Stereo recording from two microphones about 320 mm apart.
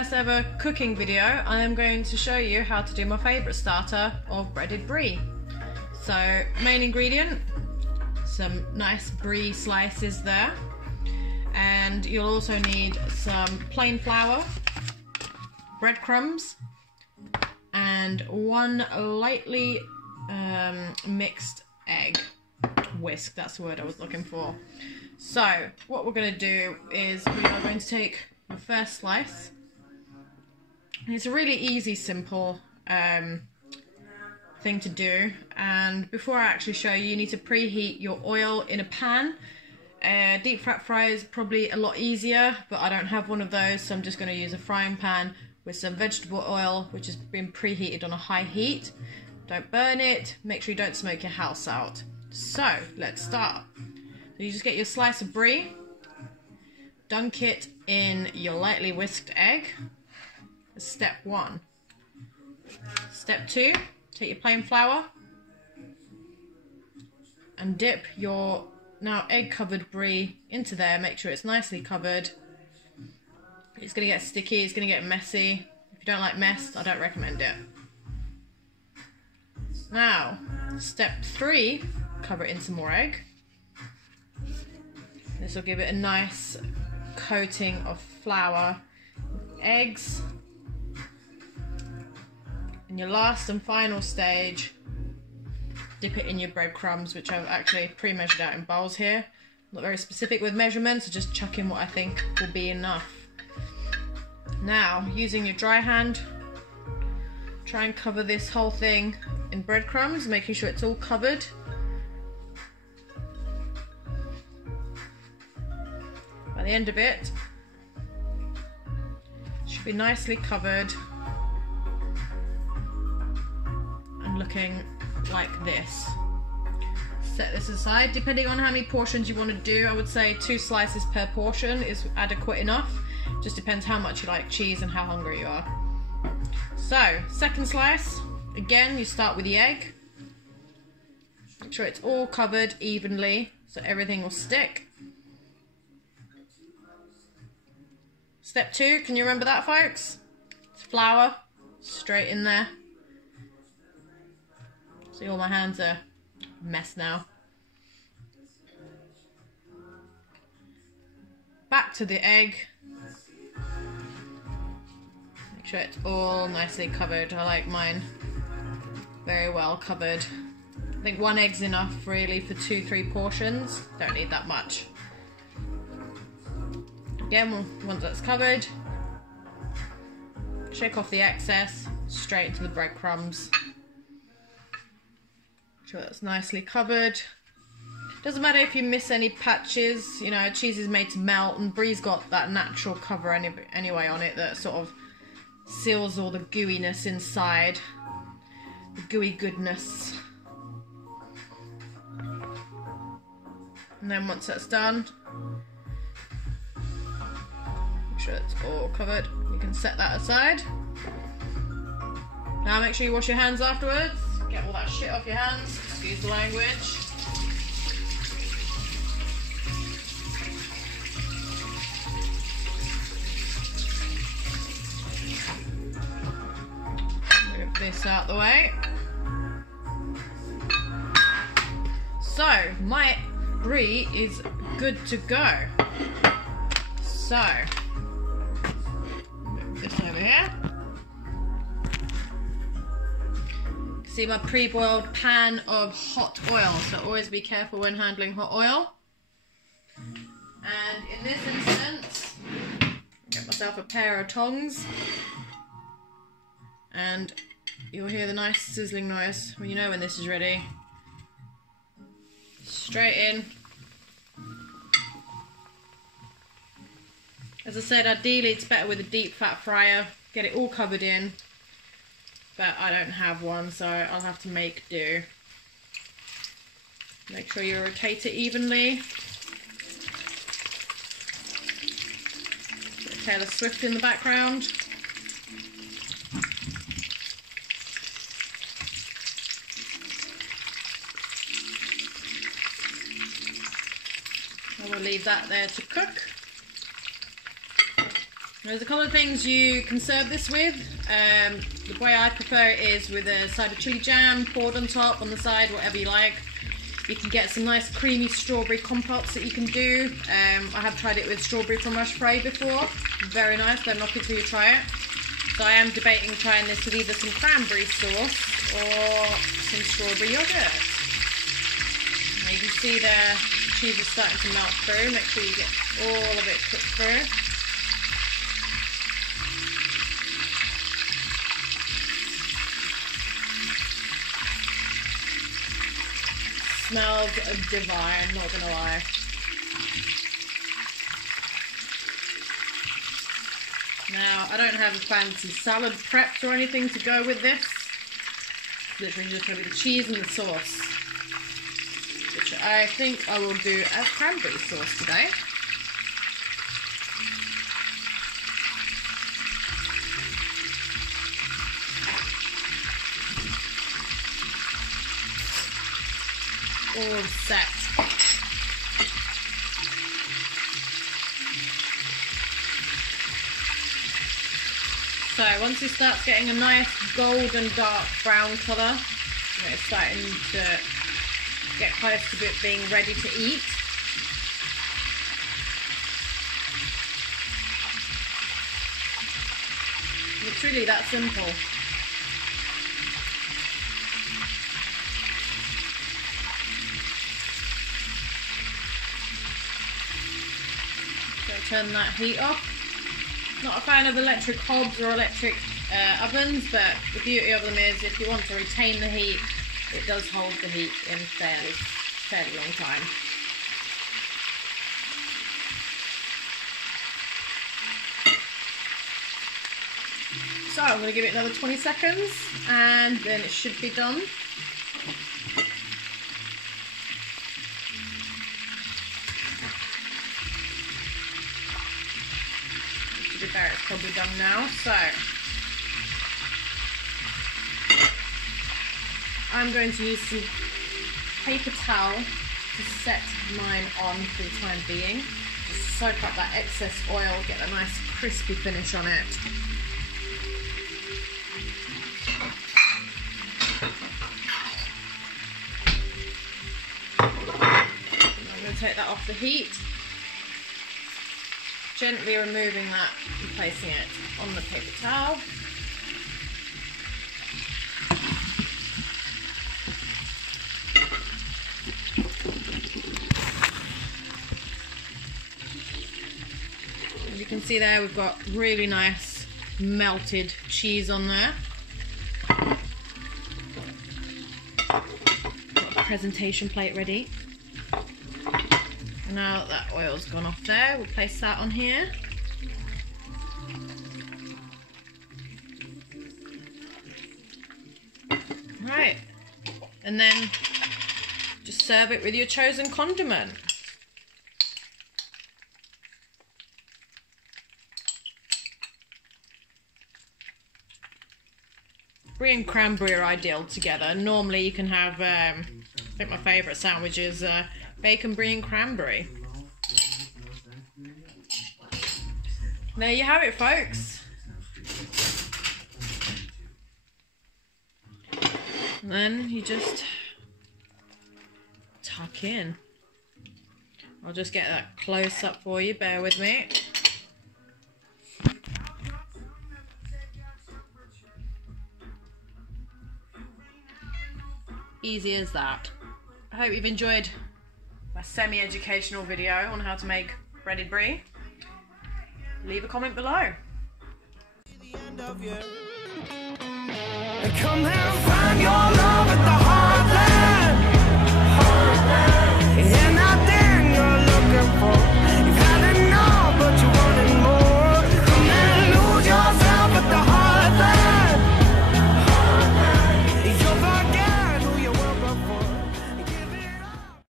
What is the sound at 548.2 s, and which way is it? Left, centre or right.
Speech, centre.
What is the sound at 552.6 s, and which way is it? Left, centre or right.
Speech, centre.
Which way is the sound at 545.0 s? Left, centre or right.
Centre.